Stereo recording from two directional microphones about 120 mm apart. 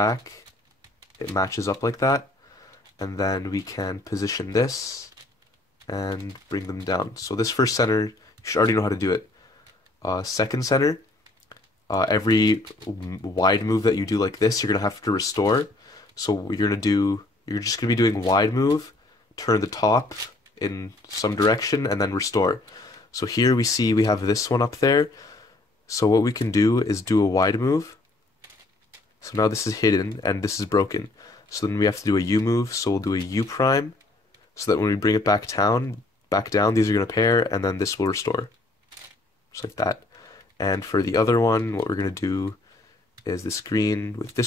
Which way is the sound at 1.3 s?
25° left (ahead or behind).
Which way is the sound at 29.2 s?
30° left (ahead or behind).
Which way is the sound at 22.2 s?
30° left (ahead or behind).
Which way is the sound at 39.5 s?
30° left (ahead or behind).